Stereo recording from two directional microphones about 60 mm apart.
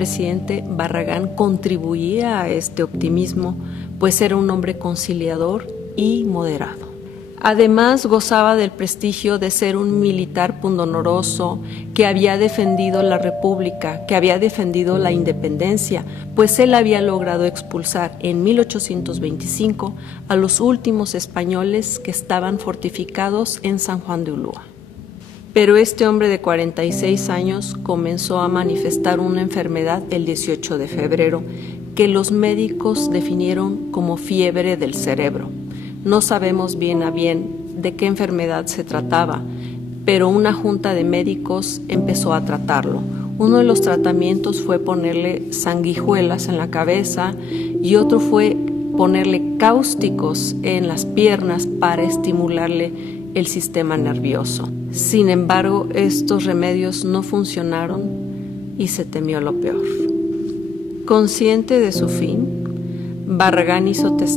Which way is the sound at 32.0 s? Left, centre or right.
Right.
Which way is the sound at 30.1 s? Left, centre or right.
Right.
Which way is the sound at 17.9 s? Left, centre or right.
Right.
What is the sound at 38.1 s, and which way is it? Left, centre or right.
A woman's voice, centre.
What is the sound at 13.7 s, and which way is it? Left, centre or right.
A woman's voice, right.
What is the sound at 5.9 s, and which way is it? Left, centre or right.
Speech, right.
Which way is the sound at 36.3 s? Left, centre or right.
Right.